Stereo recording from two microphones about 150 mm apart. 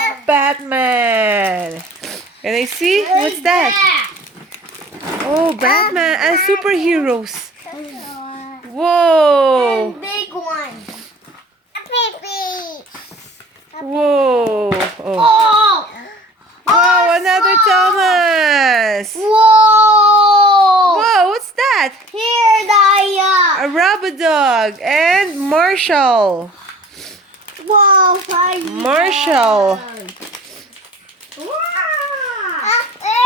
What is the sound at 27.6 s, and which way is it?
Child singing, 70° right (ahead or behind).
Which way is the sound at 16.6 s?
5° right (ahead or behind).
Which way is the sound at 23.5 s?
Centre (ahead or behind).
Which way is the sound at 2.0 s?
Centre (ahead or behind).